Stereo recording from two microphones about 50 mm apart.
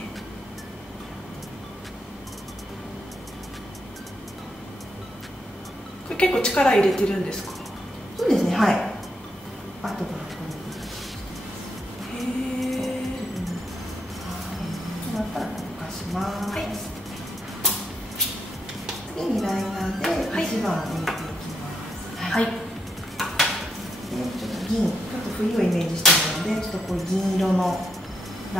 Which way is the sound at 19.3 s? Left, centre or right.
Centre.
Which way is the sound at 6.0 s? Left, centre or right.
Centre.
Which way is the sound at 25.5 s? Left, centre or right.
Centre.